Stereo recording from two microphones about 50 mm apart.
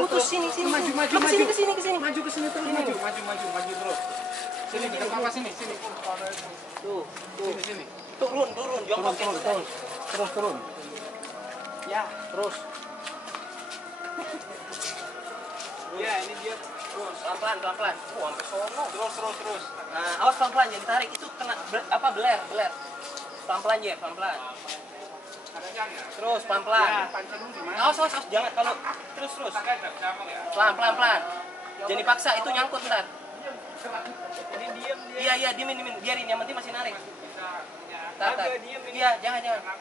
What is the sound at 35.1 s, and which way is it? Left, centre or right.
A man's voice, right.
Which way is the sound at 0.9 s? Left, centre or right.
Right.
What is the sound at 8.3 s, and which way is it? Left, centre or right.
Speech, right.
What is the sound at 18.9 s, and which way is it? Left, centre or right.
Speech, centre.